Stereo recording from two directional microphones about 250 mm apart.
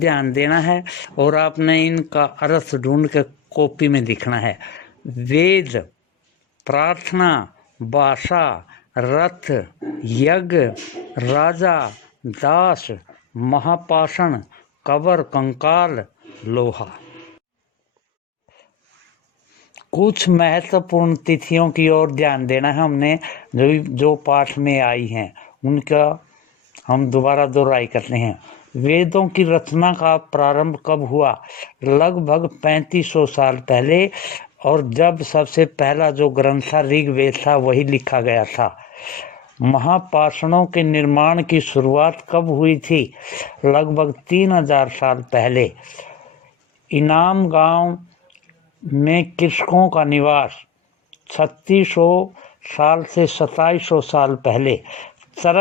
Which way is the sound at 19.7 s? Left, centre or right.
Left.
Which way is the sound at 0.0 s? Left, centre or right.
Left.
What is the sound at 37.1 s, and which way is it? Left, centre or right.
A man's voice, left.